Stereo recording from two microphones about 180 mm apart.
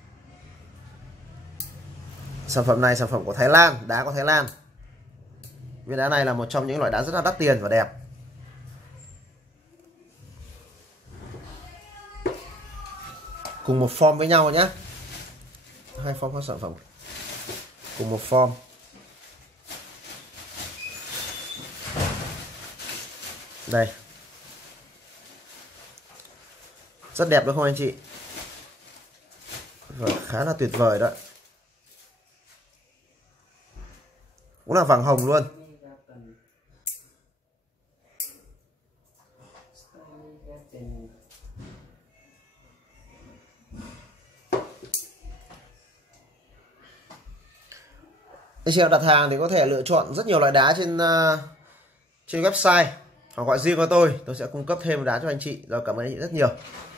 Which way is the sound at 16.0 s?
35° right (ahead or behind).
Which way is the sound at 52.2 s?
5° right (ahead or behind).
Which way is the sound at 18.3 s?
30° right (ahead or behind).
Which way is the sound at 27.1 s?
15° right (ahead or behind).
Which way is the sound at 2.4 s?
15° right (ahead or behind).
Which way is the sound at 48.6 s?
25° right (ahead or behind).